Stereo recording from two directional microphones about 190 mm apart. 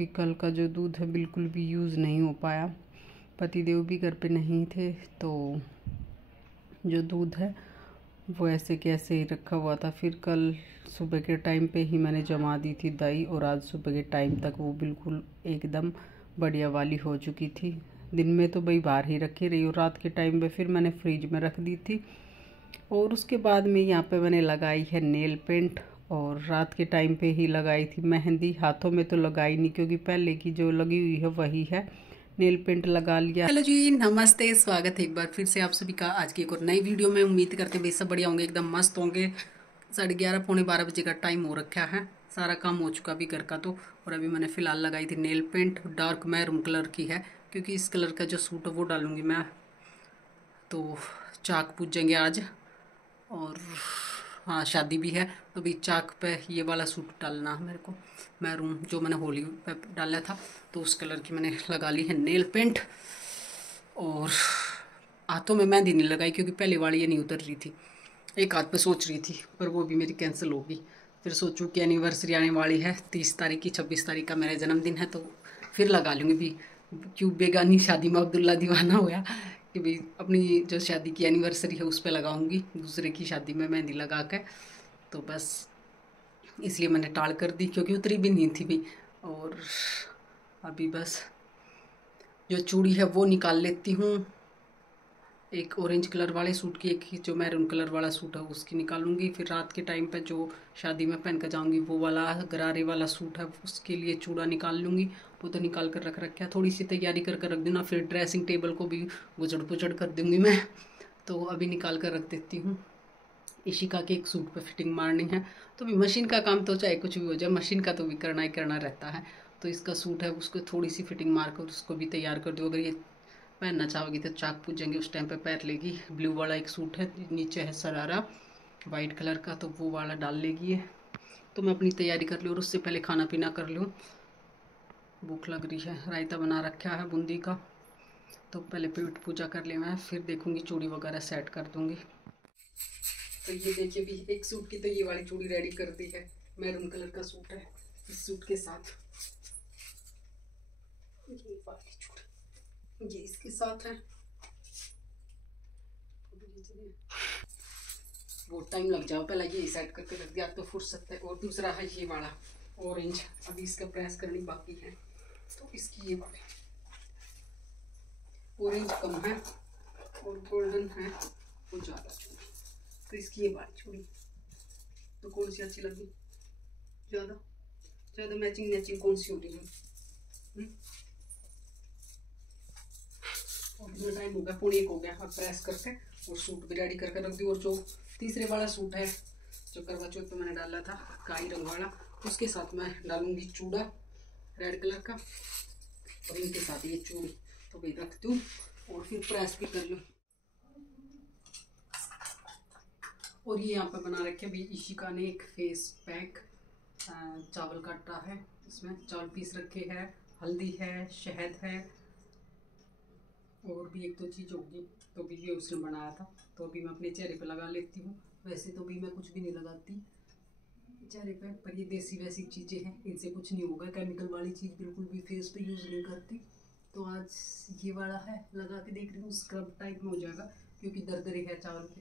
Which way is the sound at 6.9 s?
10° right (ahead or behind).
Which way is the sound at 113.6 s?
5° right (ahead or behind).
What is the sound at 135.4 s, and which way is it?
Speech, centre (ahead or behind).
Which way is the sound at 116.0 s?
Centre (ahead or behind).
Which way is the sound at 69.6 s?
10° left (ahead or behind).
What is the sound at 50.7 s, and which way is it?
A man's voice, centre (ahead or behind).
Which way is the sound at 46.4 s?
Centre (ahead or behind).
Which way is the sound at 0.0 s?
10° right (ahead or behind).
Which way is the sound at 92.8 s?
Centre (ahead or behind).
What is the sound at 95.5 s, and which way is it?
Speech, centre (ahead or behind).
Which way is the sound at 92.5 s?
5° left (ahead or behind).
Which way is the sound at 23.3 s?
10° right (ahead or behind).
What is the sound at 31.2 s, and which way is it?
Speech, 10° right (ahead or behind).